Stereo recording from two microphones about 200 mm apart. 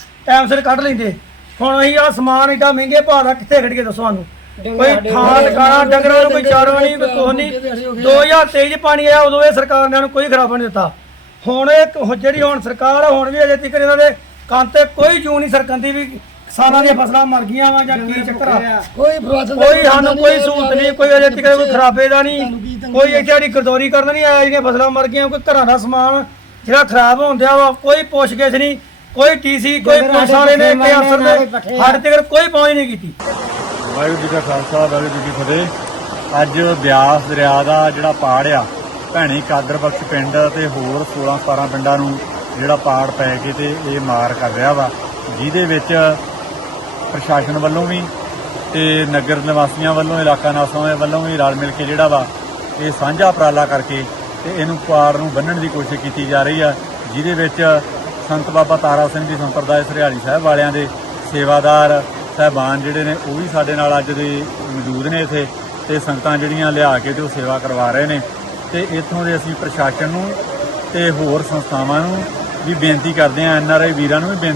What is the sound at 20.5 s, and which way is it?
A man's voice, 25° left (ahead or behind).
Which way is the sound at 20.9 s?
Centre (ahead or behind).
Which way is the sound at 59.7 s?
5° right (ahead or behind).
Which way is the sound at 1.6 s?
5° right (ahead or behind).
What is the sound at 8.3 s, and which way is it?
A man's voice, 5° right (ahead or behind).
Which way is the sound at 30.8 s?
30° right (ahead or behind).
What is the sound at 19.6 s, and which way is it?
Speech, 15° right (ahead or behind).